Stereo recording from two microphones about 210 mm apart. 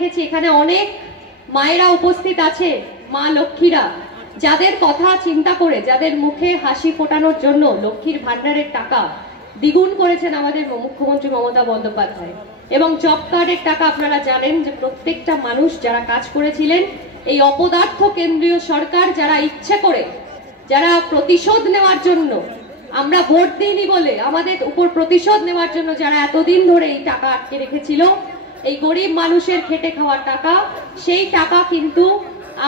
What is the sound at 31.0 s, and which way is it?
A woman's voice, 55° left (ahead or behind).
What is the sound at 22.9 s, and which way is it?
A woman's voice, 55° left (ahead or behind).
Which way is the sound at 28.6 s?
55° left (ahead or behind).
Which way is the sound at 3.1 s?
55° left (ahead or behind).